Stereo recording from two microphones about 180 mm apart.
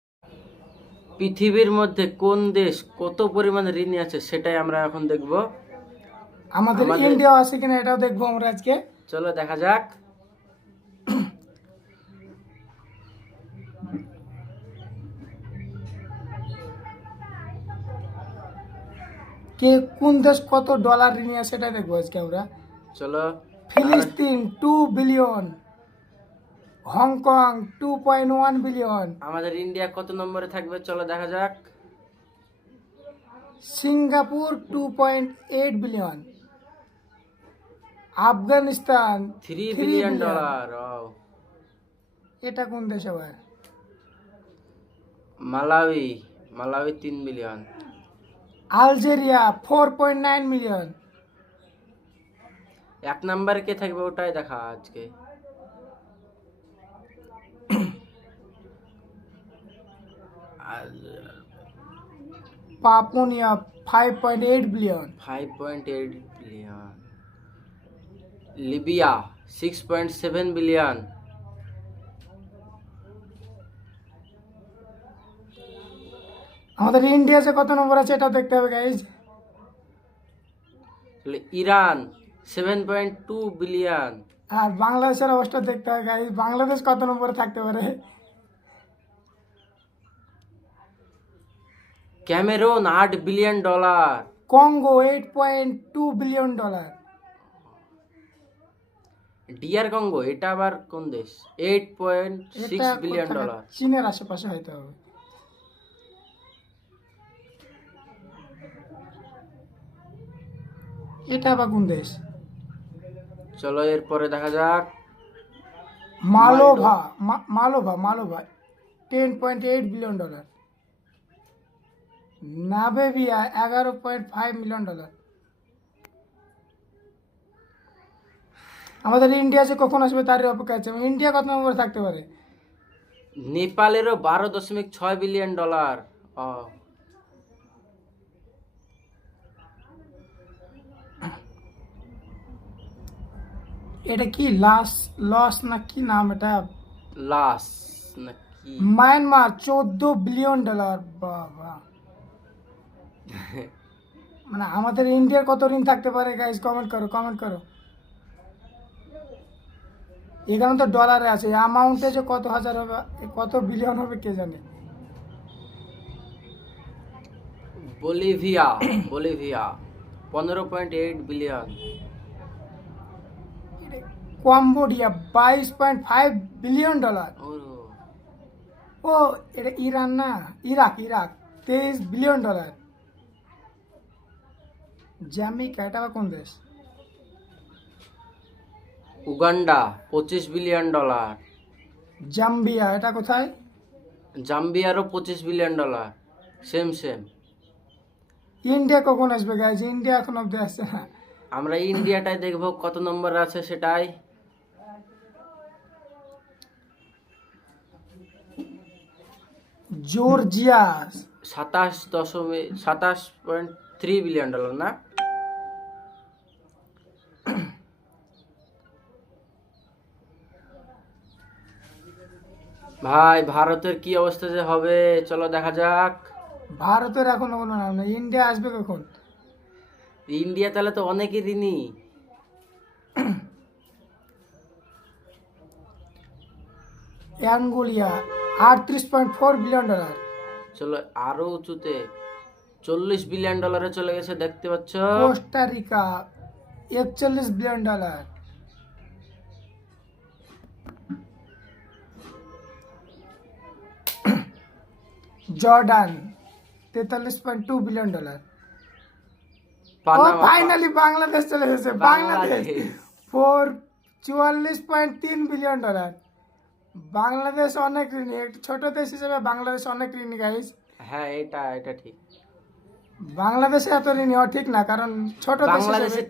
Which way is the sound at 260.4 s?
20° left (ahead or behind).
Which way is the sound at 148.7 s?
20° left (ahead or behind).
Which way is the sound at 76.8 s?
25° left (ahead or behind).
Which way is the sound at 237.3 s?
25° left (ahead or behind).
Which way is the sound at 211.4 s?
5° right (ahead or behind).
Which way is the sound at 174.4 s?
25° left (ahead or behind).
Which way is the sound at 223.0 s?
5° right (ahead or behind).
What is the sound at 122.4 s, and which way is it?
A man's voice, 25° left (ahead or behind).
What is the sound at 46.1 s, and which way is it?
Speech, 5° right (ahead or behind).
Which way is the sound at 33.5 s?
25° left (ahead or behind).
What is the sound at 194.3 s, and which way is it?
Speech, 5° right (ahead or behind).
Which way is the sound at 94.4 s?
25° left (ahead or behind).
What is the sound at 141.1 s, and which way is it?
Cat, 25° left (ahead or behind).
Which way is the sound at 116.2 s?
25° left (ahead or behind).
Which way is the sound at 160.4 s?
25° left (ahead or behind).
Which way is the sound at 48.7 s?
25° left (ahead or behind).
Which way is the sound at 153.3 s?
5° right (ahead or behind).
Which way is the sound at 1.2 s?
5° right (ahead or behind).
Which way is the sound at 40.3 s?
5° right (ahead or behind).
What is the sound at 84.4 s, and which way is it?
Speech, 25° left (ahead or behind).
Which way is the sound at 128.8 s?
25° left (ahead or behind).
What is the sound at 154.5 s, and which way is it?
Speech, 25° left (ahead or behind).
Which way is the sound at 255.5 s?
20° left (ahead or behind).